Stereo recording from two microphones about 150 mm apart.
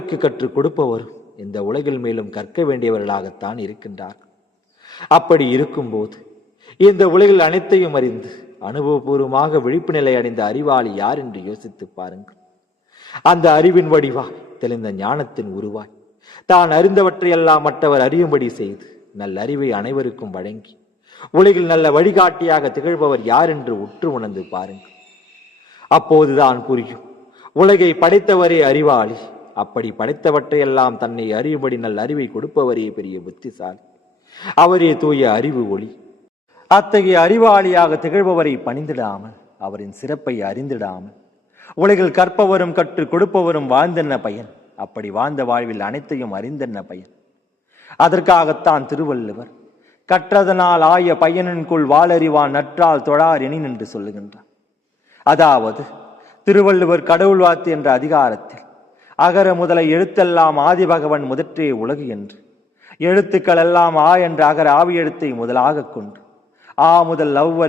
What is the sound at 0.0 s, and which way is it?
A man's voice, 30° left (ahead or behind).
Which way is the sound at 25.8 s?
30° left (ahead or behind).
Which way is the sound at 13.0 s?
30° left (ahead or behind).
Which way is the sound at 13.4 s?
30° left (ahead or behind).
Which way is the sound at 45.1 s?
15° left (ahead or behind).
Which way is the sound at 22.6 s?
30° left (ahead or behind).